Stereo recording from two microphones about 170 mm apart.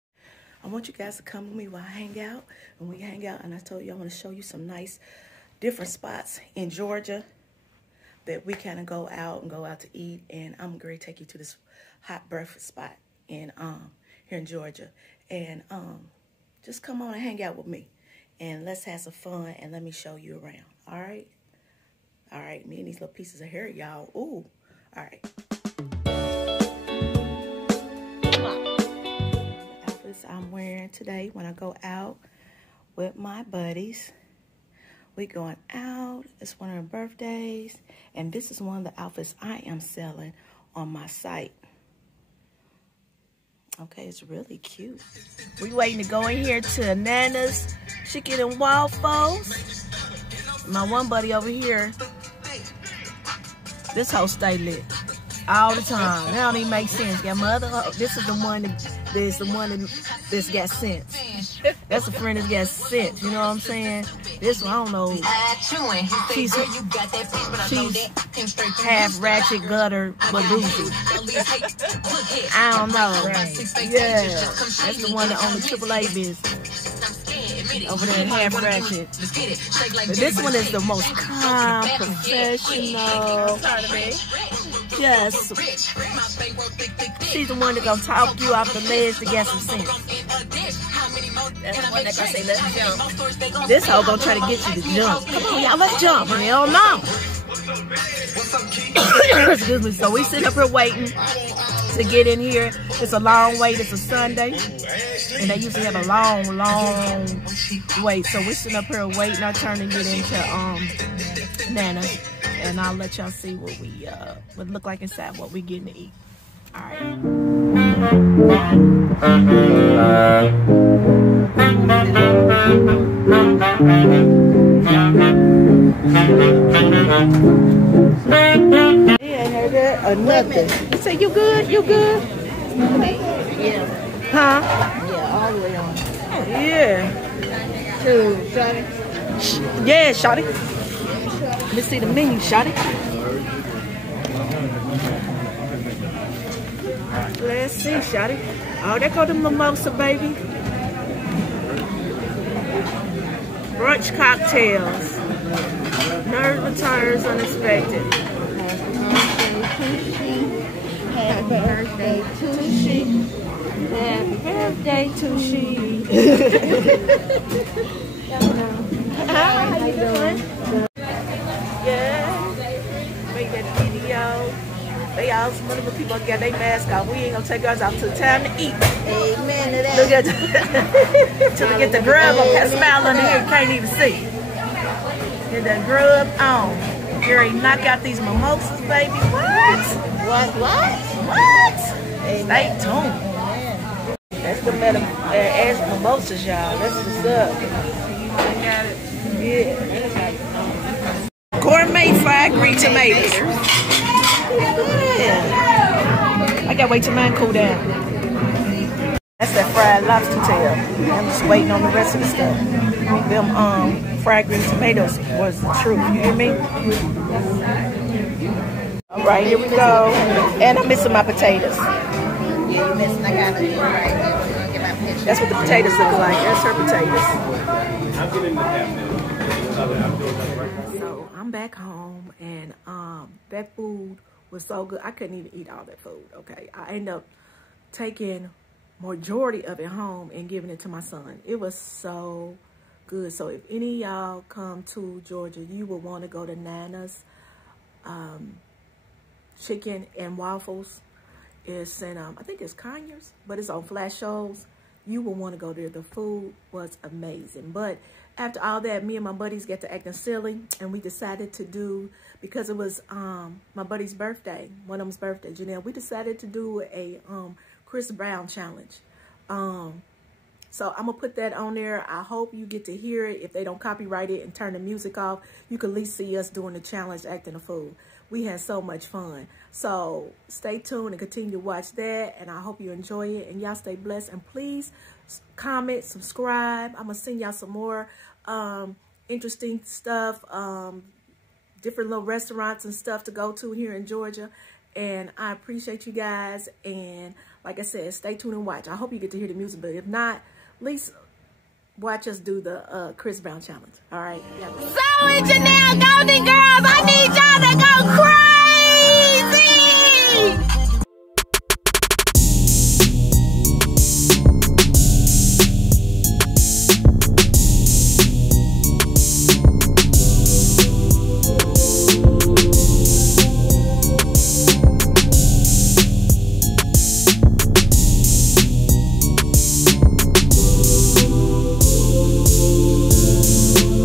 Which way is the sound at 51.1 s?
15° right (ahead or behind).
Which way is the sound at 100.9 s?
55° left (ahead or behind).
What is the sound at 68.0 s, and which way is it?
Speech, 60° left (ahead or behind).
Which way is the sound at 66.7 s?
30° left (ahead or behind).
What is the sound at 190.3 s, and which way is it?
Speech, 35° right (ahead or behind).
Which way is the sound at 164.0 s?
10° left (ahead or behind).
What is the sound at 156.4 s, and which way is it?
Speech, 5° left (ahead or behind).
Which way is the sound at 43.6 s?
Centre (ahead or behind).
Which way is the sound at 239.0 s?
10° right (ahead or behind).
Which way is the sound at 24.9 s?
Centre (ahead or behind).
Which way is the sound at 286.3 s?
15° right (ahead or behind).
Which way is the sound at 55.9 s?
Centre (ahead or behind).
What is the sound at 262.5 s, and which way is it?
Speech, 15° right (ahead or behind).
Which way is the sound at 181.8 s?
5° right (ahead or behind).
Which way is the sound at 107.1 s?
55° left (ahead or behind).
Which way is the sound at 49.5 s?
70° left (ahead or behind).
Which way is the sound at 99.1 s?
Centre (ahead or behind).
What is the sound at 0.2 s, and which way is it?
Speech, 5° right (ahead or behind).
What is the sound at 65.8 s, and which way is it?
Speech, 20° left (ahead or behind).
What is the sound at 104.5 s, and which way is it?
A man's voice, 55° left (ahead or behind).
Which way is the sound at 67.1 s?
10° left (ahead or behind).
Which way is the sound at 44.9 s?
70° left (ahead or behind).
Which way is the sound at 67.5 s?
20° left (ahead or behind).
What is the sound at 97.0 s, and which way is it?
Music, 60° left (ahead or behind).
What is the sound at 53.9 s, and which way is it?
Speech, 35° right (ahead or behind).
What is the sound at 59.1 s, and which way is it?
Speech, 15° left (ahead or behind).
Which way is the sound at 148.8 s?
10° left (ahead or behind).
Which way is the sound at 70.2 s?
65° left (ahead or behind).